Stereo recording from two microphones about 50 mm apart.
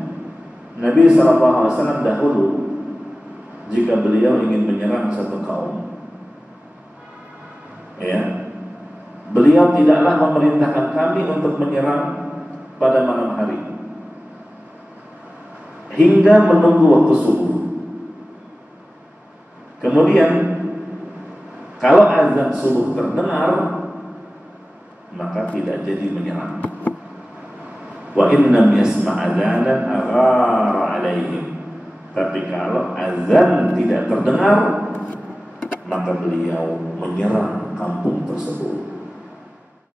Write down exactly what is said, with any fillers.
Nabi shallallahu alaihi wasallam dahulu jika beliau ingin menyerang satu kaum, ya, beliau tidaklah memerintahkan kami untuk menyerang pada malam hari hingga menunggu waktu subuh. Kemudian kalau azan subuh terdengar, maka tidak jadi menyerang. Wa innam yasma' adzanan aghara alaihim. Tapi kalau azan tidak terdengar, maka beliau menyerang kampung tersebut.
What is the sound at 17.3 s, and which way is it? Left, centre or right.
Speech, right.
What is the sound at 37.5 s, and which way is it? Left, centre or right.
Music, centre.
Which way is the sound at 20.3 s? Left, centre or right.
Right.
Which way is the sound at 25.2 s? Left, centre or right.
Centre.